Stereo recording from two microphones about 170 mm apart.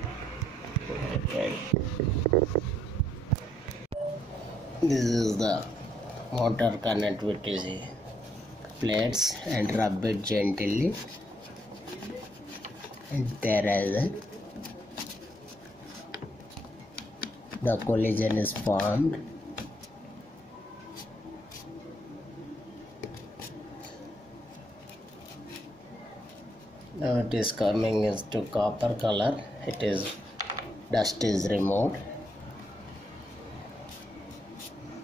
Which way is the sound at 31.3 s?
5° left (ahead or behind).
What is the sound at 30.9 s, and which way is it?
Speech, 20° right (ahead or behind).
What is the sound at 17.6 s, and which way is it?
Speech, 10° left (ahead or behind).